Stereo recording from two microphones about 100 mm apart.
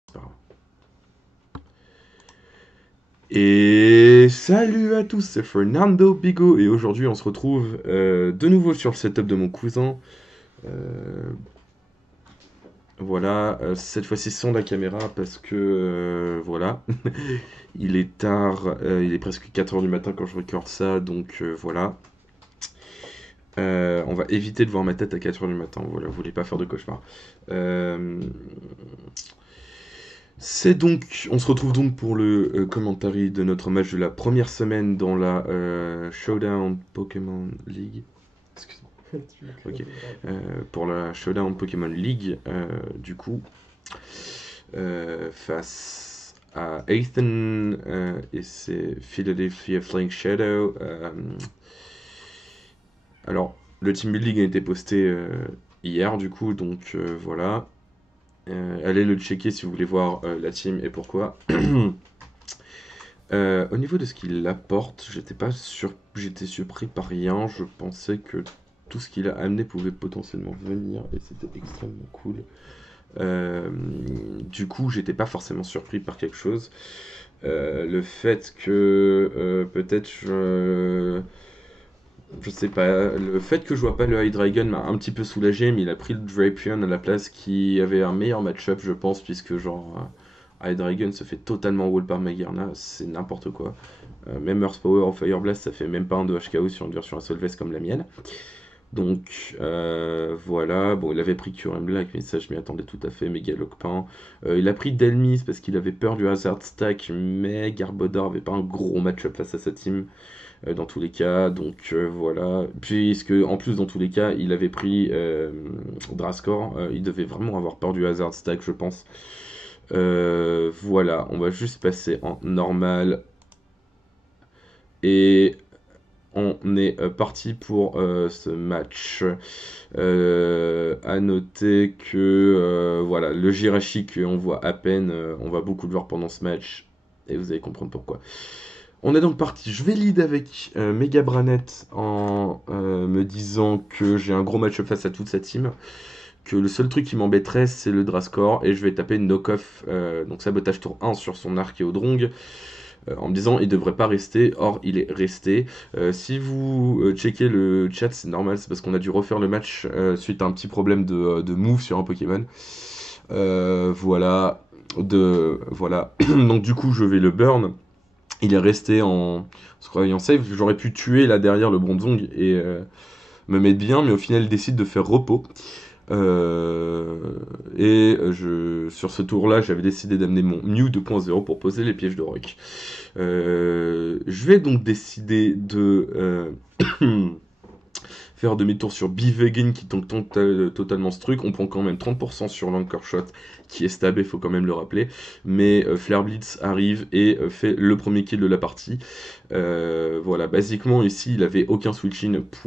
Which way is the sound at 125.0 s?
10° left (ahead or behind).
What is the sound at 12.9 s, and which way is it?
Speech, centre (ahead or behind).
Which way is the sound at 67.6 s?
5° left (ahead or behind).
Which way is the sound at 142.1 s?
20° left (ahead or behind).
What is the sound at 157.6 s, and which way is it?
Speech, 5° left (ahead or behind).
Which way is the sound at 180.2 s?
5° left (ahead or behind).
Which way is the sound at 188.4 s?
Centre (ahead or behind).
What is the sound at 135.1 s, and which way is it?
Speech, 10° left (ahead or behind).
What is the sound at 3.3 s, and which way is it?
Speech, centre (ahead or behind).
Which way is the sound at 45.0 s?
Centre (ahead or behind).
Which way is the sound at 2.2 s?
5° left (ahead or behind).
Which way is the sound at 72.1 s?
5° right (ahead or behind).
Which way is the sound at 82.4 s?
5° left (ahead or behind).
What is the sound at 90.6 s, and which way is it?
Speech, centre (ahead or behind).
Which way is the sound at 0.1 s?
10° left (ahead or behind).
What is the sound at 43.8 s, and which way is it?
Vehicle, centre (ahead or behind).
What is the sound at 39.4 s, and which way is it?
Speech, centre (ahead or behind).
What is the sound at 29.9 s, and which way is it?
Speech, centre (ahead or behind).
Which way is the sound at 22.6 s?
5° left (ahead or behind).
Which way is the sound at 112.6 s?
10° left (ahead or behind).